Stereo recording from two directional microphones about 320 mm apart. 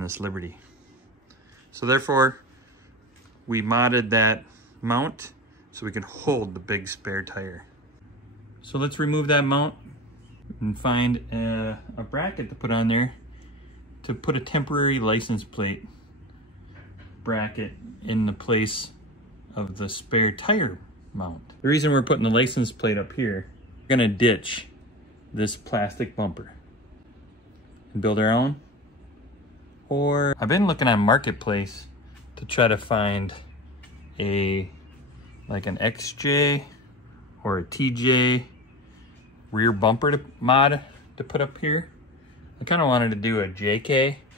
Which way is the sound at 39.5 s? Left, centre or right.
Centre.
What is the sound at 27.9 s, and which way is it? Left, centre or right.
Speech, centre.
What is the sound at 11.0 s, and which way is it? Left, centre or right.
Speech, left.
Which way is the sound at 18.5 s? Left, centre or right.
Centre.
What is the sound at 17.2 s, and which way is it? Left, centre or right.
Speech, left.